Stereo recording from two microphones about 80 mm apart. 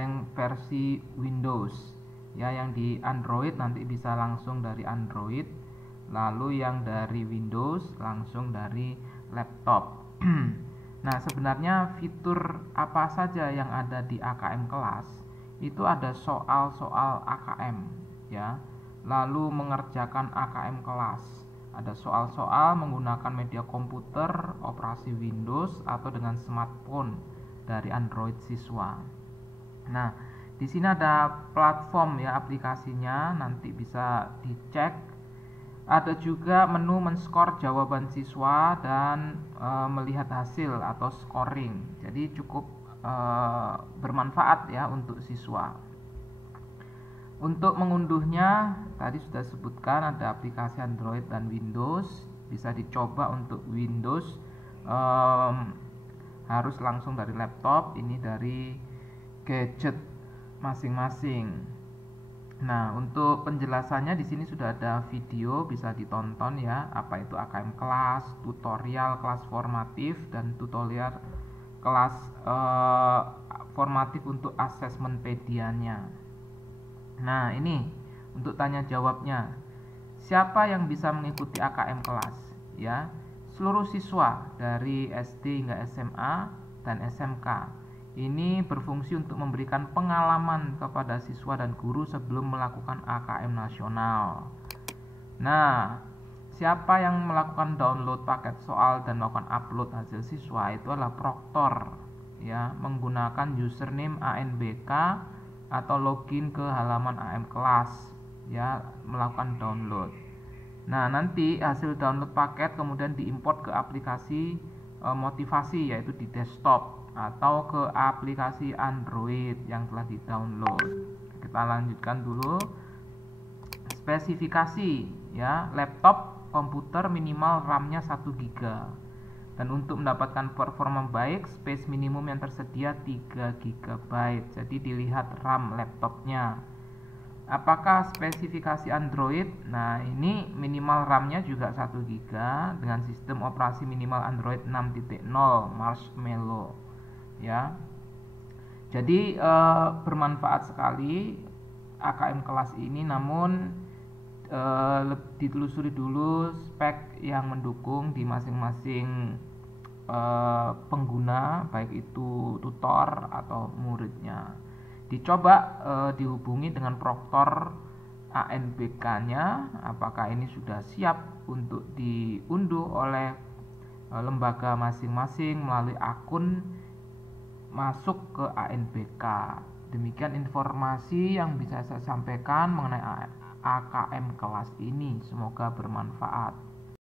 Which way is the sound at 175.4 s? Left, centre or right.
Centre.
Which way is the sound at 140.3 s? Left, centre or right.
Centre.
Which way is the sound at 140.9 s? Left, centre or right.
Centre.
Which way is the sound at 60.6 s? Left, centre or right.
Centre.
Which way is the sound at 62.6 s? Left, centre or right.
Centre.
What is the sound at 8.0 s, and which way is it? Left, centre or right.
A man's voice, centre.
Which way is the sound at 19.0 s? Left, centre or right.
Centre.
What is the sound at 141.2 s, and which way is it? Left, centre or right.
Music, centre.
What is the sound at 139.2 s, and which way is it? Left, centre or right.
A man's voice, centre.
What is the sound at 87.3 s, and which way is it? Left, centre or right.
Speech, centre.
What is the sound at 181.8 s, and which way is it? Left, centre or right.
Speech, centre.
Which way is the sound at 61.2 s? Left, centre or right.
Centre.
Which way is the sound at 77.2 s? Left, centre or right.
Centre.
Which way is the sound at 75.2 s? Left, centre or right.
Centre.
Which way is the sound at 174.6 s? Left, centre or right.
Centre.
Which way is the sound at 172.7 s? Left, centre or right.
Centre.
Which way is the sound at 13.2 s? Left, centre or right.
Centre.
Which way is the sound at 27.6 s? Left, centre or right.
Centre.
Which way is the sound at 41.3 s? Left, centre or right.
Centre.